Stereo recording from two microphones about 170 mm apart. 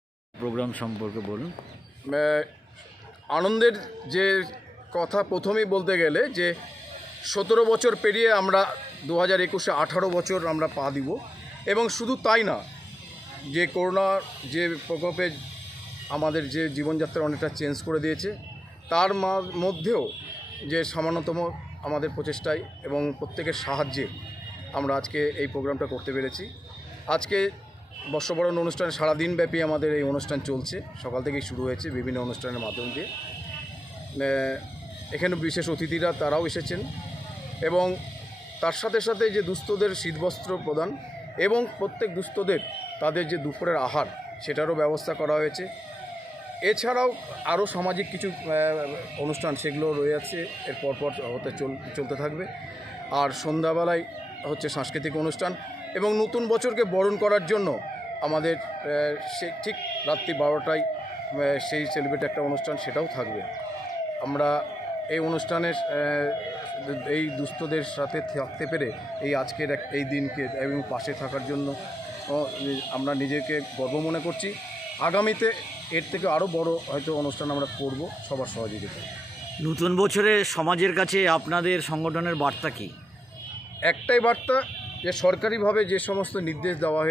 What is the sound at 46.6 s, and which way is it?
Speech, 5° right (ahead or behind).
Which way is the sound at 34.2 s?
5° left (ahead or behind).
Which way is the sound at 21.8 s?
5° left (ahead or behind).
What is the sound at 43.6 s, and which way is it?
Speech, 5° left (ahead or behind).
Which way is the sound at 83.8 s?
10° left (ahead or behind).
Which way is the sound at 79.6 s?
Centre (ahead or behind).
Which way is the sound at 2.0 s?
Centre (ahead or behind).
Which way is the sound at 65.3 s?
5° left (ahead or behind).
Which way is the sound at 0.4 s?
10° left (ahead or behind).